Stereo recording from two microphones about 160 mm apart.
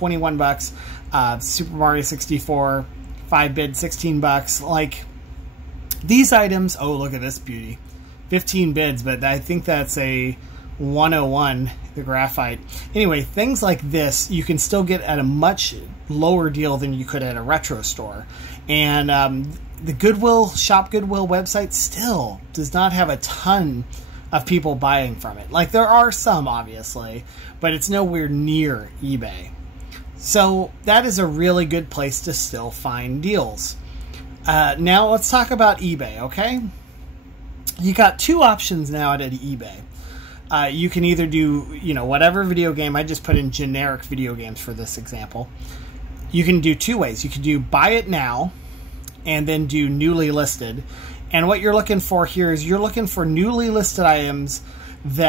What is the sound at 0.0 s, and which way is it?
Speech, 40° right (ahead or behind).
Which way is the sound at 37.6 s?
35° right (ahead or behind).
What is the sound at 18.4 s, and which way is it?
Speech, 40° right (ahead or behind).